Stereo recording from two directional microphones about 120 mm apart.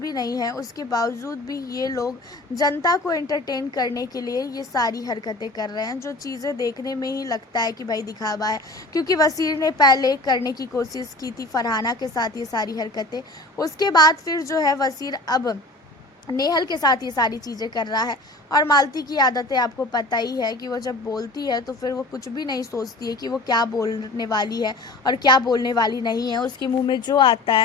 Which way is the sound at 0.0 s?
30° left (ahead or behind).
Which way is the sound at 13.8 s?
35° left (ahead or behind).